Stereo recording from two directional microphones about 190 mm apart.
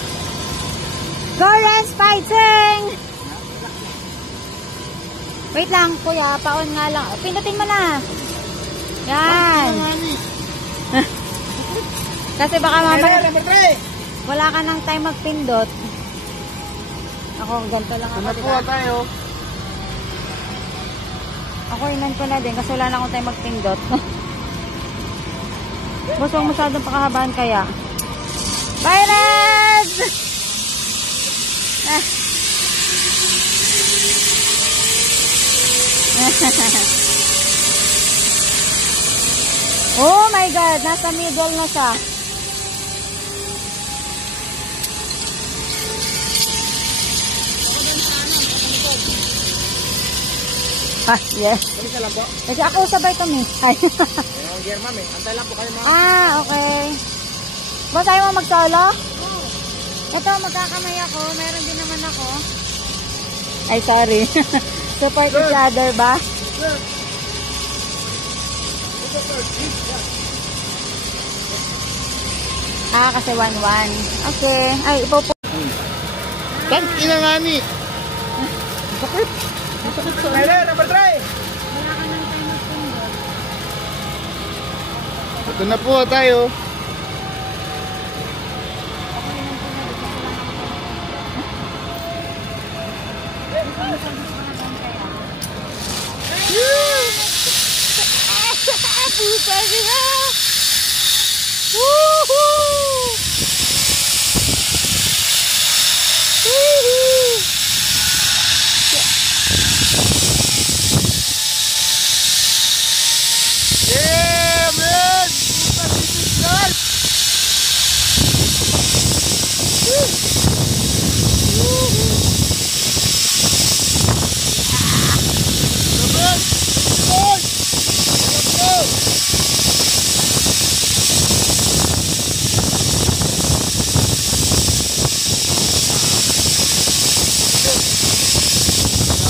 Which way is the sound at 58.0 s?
15° right (ahead or behind).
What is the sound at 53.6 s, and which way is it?
Speech, 30° right (ahead or behind).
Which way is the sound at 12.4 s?
Centre (ahead or behind).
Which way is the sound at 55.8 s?
20° right (ahead or behind).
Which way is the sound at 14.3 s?
10° right (ahead or behind).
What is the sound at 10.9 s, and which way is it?
Speech, 10° right (ahead or behind).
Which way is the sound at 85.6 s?
Centre (ahead or behind).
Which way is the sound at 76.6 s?
Centre (ahead or behind).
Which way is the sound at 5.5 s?
15° right (ahead or behind).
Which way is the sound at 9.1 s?
5° right (ahead or behind).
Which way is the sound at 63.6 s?
35° right (ahead or behind).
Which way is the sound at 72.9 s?
25° right (ahead or behind).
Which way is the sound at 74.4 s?
15° right (ahead or behind).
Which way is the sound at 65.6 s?
15° right (ahead or behind).